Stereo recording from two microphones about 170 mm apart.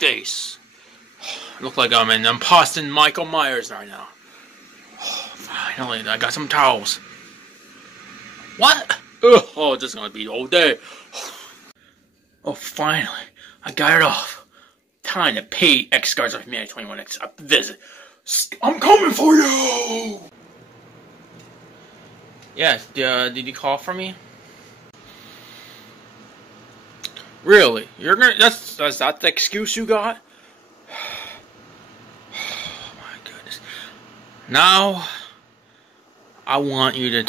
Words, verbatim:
this. Look like I'm in imposting Michael Myers right now. Oh, finally, I got some towels. What? Oh, this is gonna be all day. Oh, finally, I got it off. Time to pay X Guards of Humanity twenty-one X a visit. I'm coming for you! Yes, uh, did you call for me? Really? You're gonna, that's, that's that the excuse you got? Oh my goodness. Now, I want you to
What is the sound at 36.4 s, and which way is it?
Speech, 5° left (ahead or behind).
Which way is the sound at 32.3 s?
5° left (ahead or behind).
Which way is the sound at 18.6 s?
10° left (ahead or behind).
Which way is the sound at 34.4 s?
5° left (ahead or behind).